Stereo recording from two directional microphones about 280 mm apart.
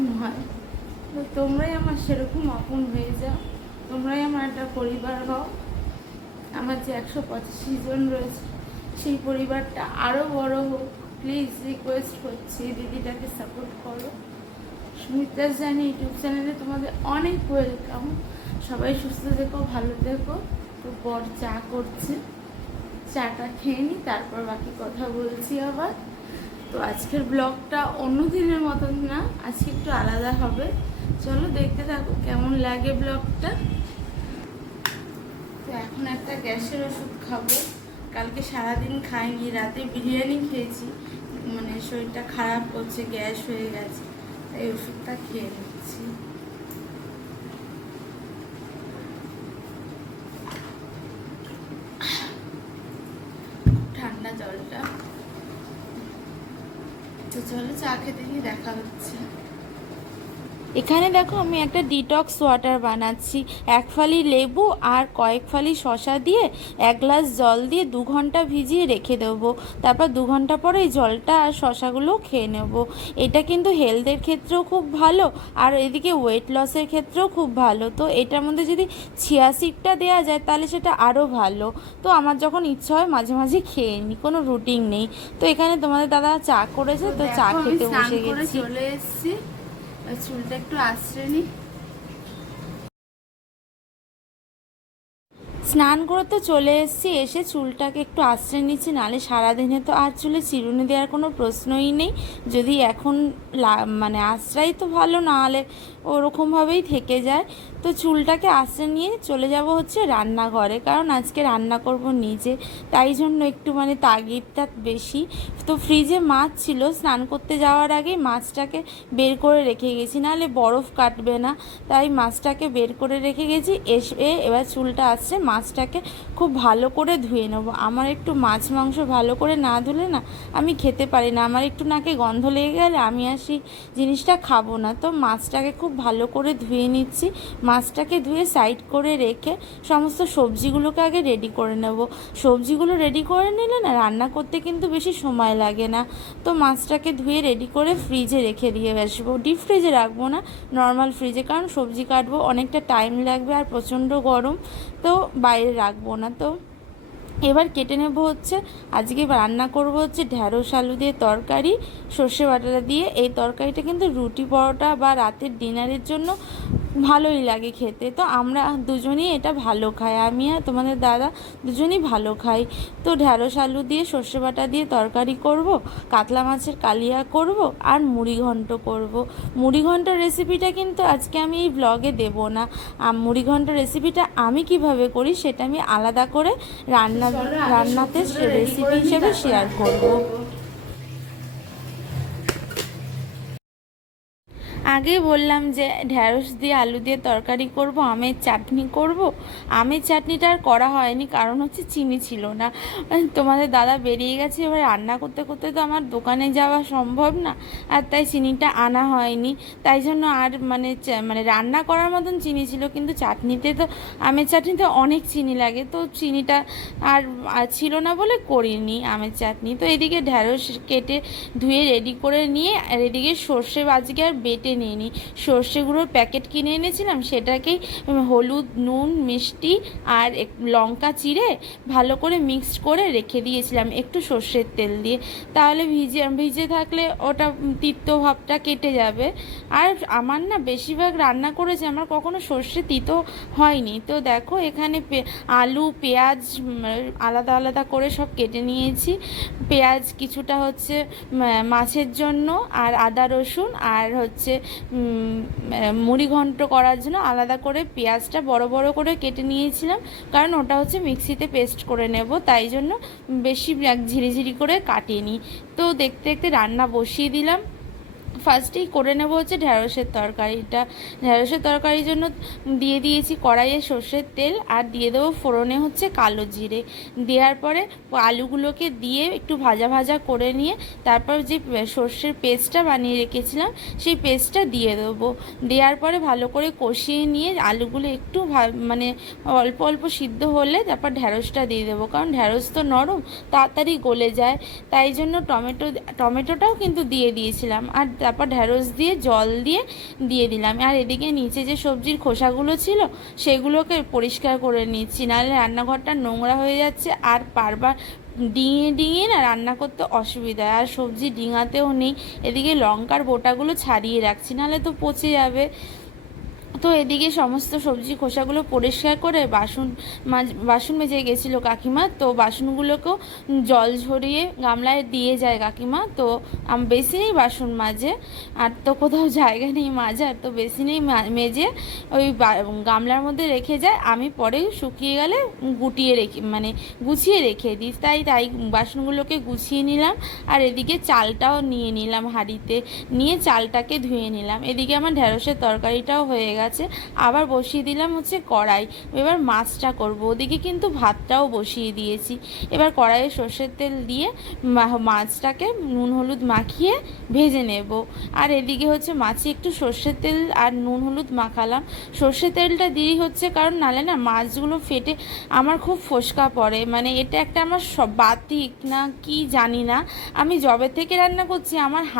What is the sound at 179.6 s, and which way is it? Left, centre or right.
A woman's voice, left.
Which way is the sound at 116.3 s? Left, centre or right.
Left.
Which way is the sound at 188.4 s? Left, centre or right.
Left.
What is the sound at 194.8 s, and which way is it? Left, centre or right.
A woman's voice, left.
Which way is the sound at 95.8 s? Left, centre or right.
Left.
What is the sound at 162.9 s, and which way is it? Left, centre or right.
A woman's voice, left.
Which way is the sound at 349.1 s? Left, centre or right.
Left.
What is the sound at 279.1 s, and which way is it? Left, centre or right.
A woman's voice, left.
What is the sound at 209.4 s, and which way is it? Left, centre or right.
A woman's voice, centre.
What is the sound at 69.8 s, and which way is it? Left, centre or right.
A woman's voice, centre.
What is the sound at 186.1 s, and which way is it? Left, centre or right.
A woman's voice, left.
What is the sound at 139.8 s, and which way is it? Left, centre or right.
A woman's voice, left.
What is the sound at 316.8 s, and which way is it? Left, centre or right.
A woman's voice, centre.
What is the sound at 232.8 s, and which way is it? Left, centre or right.
A woman's voice, centre.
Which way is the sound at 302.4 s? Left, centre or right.
Centre.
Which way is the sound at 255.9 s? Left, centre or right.
Centre.